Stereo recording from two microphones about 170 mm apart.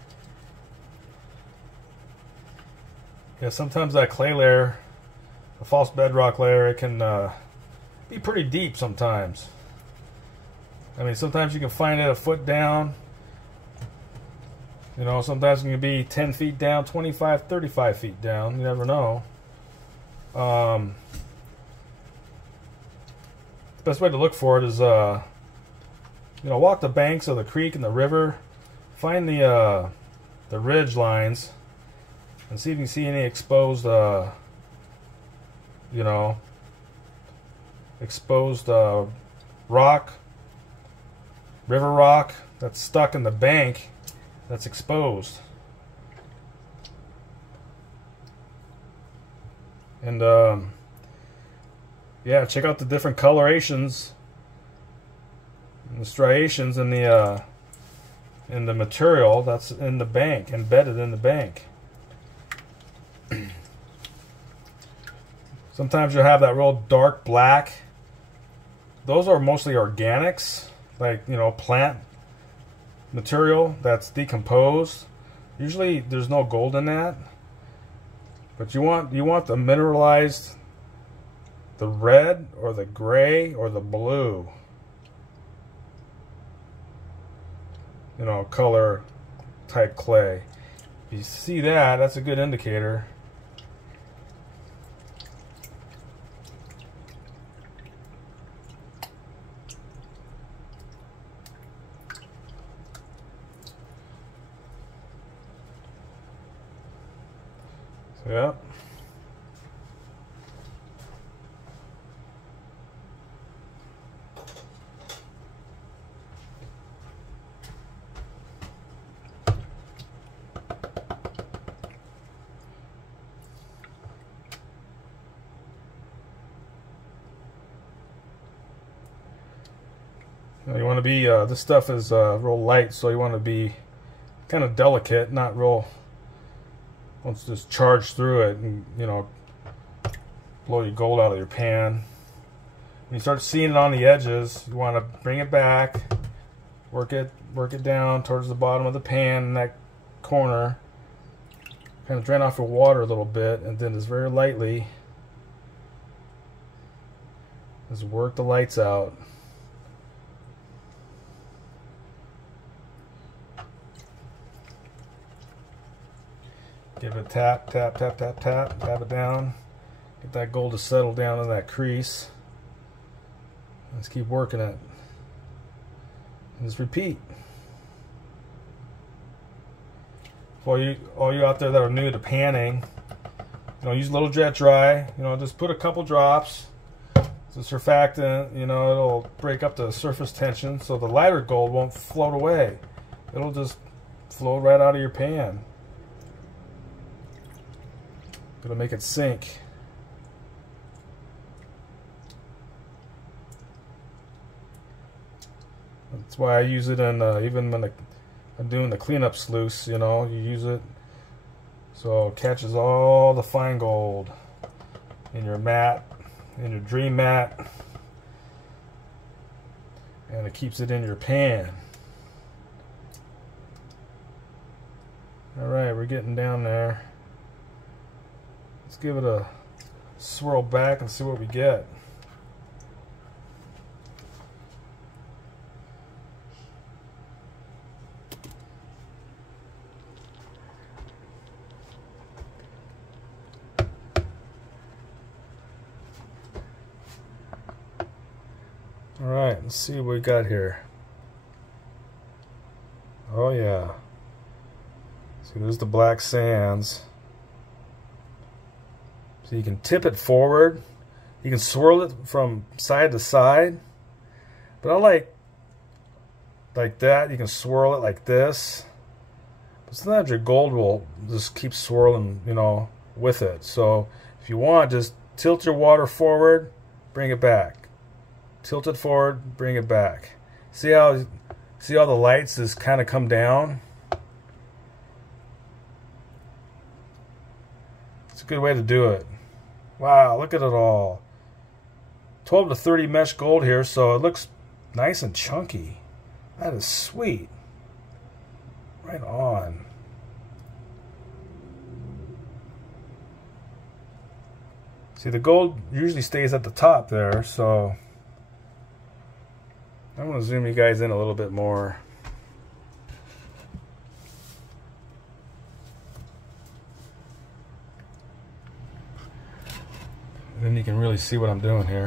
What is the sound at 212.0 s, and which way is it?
Speech, 20° left (ahead or behind).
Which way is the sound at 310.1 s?
15° left (ahead or behind).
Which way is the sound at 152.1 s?
20° left (ahead or behind).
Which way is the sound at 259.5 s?
20° left (ahead or behind).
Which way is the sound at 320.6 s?
10° left (ahead or behind).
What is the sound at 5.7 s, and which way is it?
Speech, 15° left (ahead or behind).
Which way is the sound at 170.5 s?
25° left (ahead or behind).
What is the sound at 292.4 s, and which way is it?
Speech, 20° left (ahead or behind).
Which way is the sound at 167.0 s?
20° left (ahead or behind).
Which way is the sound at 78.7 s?
15° left (ahead or behind).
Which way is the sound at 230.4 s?
20° left (ahead or behind).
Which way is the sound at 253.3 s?
25° left (ahead or behind).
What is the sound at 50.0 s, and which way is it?
Speech, 15° left (ahead or behind).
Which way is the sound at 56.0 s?
15° left (ahead or behind).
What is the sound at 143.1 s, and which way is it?
Speech, 15° left (ahead or behind).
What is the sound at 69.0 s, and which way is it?
Speech, 15° left (ahead or behind).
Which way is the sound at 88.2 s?
20° left (ahead or behind).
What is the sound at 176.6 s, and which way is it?
Speech, 20° left (ahead or behind).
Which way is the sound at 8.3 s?
15° left (ahead or behind).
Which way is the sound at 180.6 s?
15° left (ahead or behind).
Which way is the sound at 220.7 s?
25° left (ahead or behind).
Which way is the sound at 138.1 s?
20° left (ahead or behind).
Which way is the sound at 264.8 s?
20° left (ahead or behind).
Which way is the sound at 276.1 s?
15° left (ahead or behind).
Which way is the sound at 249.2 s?
25° left (ahead or behind).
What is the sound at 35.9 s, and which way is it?
Speech, 15° left (ahead or behind).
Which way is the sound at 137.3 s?
20° left (ahead or behind).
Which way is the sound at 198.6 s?
25° left (ahead or behind).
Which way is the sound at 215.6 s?
20° left (ahead or behind).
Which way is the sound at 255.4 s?
25° left (ahead or behind).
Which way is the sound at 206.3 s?
25° left (ahead or behind).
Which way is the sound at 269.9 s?
20° left (ahead or behind).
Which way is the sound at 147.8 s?
15° left (ahead or behind).